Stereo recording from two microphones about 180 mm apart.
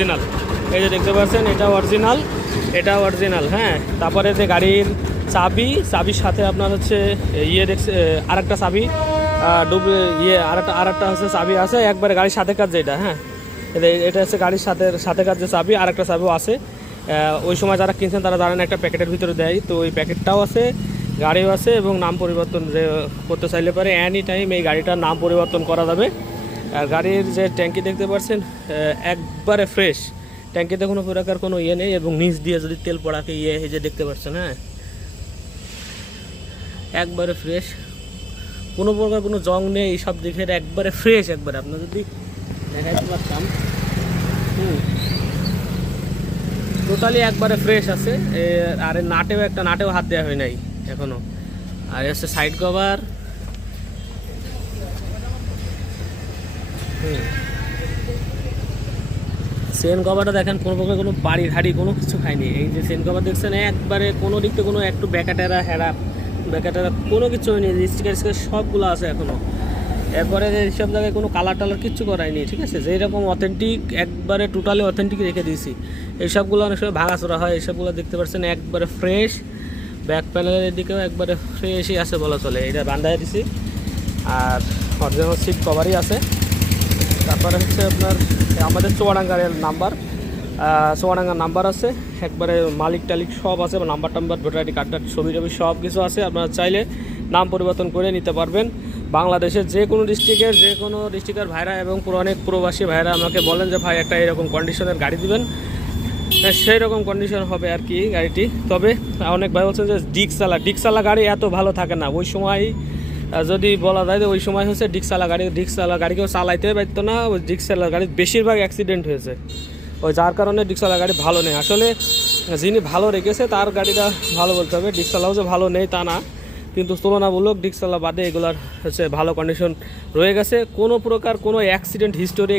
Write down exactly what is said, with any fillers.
Original, এই যে দেখতে পাচ্ছেন এটা অরিজিনাল, এটা অরিজিনাল। হ্যাঁ, তারপরে যে গাড়ির চাবি, চাবির সাথে আপনার হচ্ছে ইয়ে দেখছে আর একটা চাবি ডুব ইয়ে আর একটা আর একটা হচ্ছে চাবি আছে একবারে গাড়ির সাথে কাজ যেটা। হ্যাঁ, এটা হচ্ছে গাড়ির সাথে সাথে কাজ যে চাবি, আর একটা চাবিও আছে। ওই সময় যারা কিনছেন তারা জানেন একটা প্যাকেটের ভিতরে দেয়, তো ওই প্যাকেটটাও আছে, গাড়িও আছে এবং নাম পরিবর্তন যে করতে চাইলে পারে এনি টাইম এই গাড়িটার নাম পরিবর্তন করা যাবে। আর গাড়ির যে ট্যাঙ্কি দেখতে পাচ্ছেন একবারে ফ্রেশ, ট্যাঙ্কিতে কোনো প্রকার কোনো ইয়ে নেই এবং নিচ দিয়ে যদি তেল পড়াকে ইয়ে এই যে দেখতে পাচ্ছেন, হ্যাঁ একবারে ফ্রেশ, কোনো প্রকার কোনো জং নেই, এই সব দিকে একবারে ফ্রেশ। একবারে আপনার যদি দেখাইতে পারতাম, হুম টোটালি একবারে ফ্রেশ আছে। আর নাটেও একটা নাটেও হাত দেওয়া হয় নাই এখনও। আর হচ্ছে সাইড কভার, হুম চেন কভারটা দেখেন কোনো প্রকার কোনো বাড়ি হাড়ি কোনো কিছু খায়নি। এই যে চেন কভার দেখছেন একবারে কোনো দিক থেকে কোনো একটু ব্যাকাটেরা হেরা ব্যাকাটেরা কোনো কিছু হয়নি, স্টিকার স্টিকার সবগুলো আছে এখনও। এরপরে এইসব জায়গায় কোনো কালার টালার কিচ্ছু করায়নি, ঠিক আছে, যেরকম অথেন্টিক একবারে টোটালি অথেন্টিক রেখে দিয়েছি। এইসবগুলো অনেক সময় ভাঙাচোরা হয়, এইসবগুলো দেখতে পাচ্ছেন একবারে ফ্রেশ। ব্যাক প্যানেলের দিকেও একবারে ফ্রেশই আছে বলা চলে, এটা বান্ধাই দিছি। আর অরিজিনাল সিট কভারই আছে। তারপরে হচ্ছে আপনার আমাদের চুয়াডাঙ্গার নাম্বার, চুয়াডাঙ্গার নাম্বার আছে, একবারে মালিক টালিক সব আছে, নাম্বার টাম্বার ভোটার আইডি কার্ড টার্ড ছবি টবি সব কিছু আছে। আপনারা চাইলে নাম পরিবর্তন করে নিতে পারবেন। বাংলাদেশের যে কোনো ডিস্ট্রিক্টের যে কোনো ডিস্ট্রিক্টের ভাইরা এবং অনেক প্রবাসী ভাইরা আমাকে বলেন যে ভাই একটা এরকম কন্ডিশনের গাড়ি দিবেন, সেই রকম কন্ডিশন হবে আর কি গাড়িটি। তবে অনেক ভাই বলছেন যে ডিক্সালা ডিক্সালা গাড়ি এত ভালো থাকে না। ওই সময় যদি বলা যায় যে ওই সময় হচ্ছে ডিক্সালা গাড়ি ডিক্সালা গাড়ি কেউ চালাইতে পারতো না, ওই ডিক্সালা গাড়ির বেশিরভাগ অ্যাক্সিডেন্ট হয়েছে, ওই যার কারণে ডিক্সালা গাড়ি ভালো নেই। আসলে যিনি ভালো রেখেছে তার গাড়িটা ভালো বলতে হবে, ডিক্সালাও যে ভালো নেই তা না, কিন্তু তুলনামূলক ডিক্সালা বাদে এগুলার হচ্ছে ভালো কন্ডিশন রয়ে গেছে। কোনো প্রকার কোনো অ্যাক্সিডেন্ট হিস্টোরি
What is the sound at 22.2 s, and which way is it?
Speech, 10° left (ahead or behind).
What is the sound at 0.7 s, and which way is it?
Speech, 5° left (ahead or behind).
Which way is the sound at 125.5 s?
5° left (ahead or behind).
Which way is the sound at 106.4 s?
Centre (ahead or behind).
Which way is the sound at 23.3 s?
Centre (ahead or behind).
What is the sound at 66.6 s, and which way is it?
Speech, centre (ahead or behind).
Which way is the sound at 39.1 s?
5° right (ahead or behind).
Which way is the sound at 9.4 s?
20° left (ahead or behind).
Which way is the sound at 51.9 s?
Centre (ahead or behind).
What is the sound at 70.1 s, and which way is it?
Speech, 10° right (ahead or behind).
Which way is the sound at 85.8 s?
5° right (ahead or behind).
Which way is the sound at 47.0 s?
10° right (ahead or behind).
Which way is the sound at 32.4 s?
Centre (ahead or behind).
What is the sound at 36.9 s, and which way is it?
Speech, 5° right (ahead or behind).